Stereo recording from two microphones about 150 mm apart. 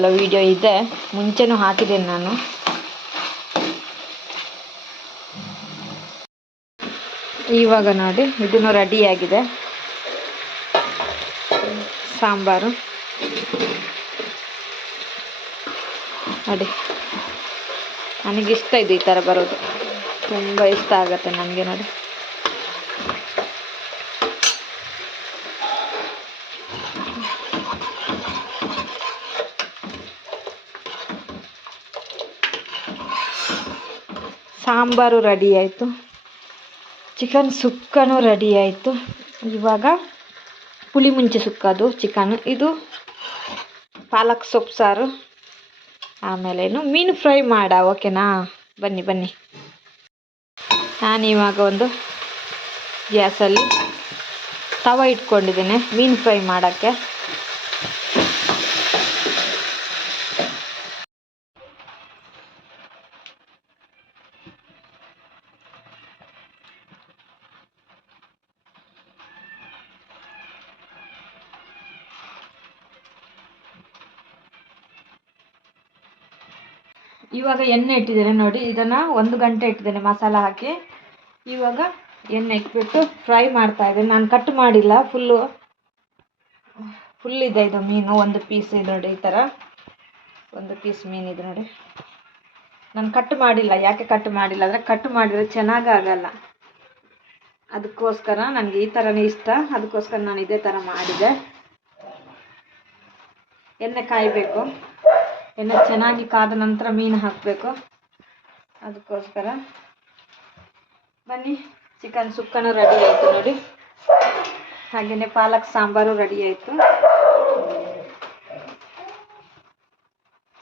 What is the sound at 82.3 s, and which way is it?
Speech, 45° right (ahead or behind).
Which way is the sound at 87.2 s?
30° right (ahead or behind).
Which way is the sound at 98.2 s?
15° right (ahead or behind).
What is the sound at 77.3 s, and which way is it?
A woman's voice, 35° right (ahead or behind).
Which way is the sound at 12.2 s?
5° left (ahead or behind).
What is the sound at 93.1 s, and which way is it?
A woman's voice, 30° right (ahead or behind).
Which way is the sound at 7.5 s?
15° left (ahead or behind).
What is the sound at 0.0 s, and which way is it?
Speech, 5° right (ahead or behind).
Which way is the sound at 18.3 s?
5° left (ahead or behind).